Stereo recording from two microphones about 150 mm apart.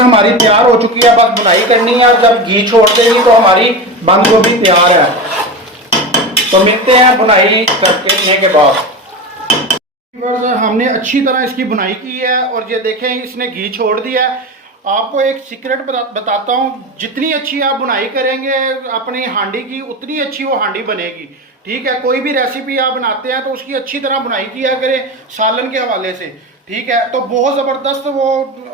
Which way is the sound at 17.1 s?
70° right (ahead or behind).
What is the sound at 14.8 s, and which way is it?
Speech, 60° right (ahead or behind).